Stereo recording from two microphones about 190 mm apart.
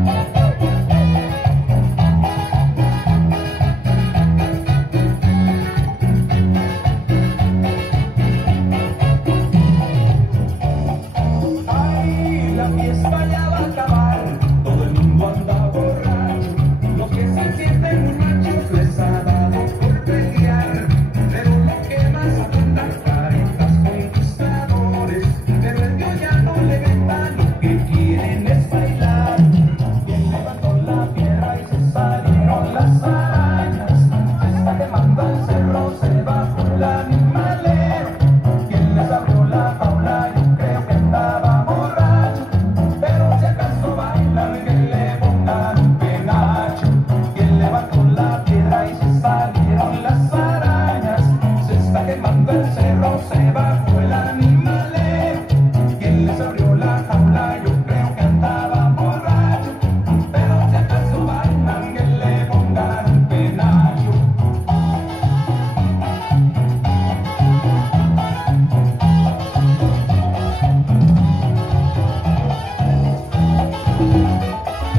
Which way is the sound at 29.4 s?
45° left (ahead or behind).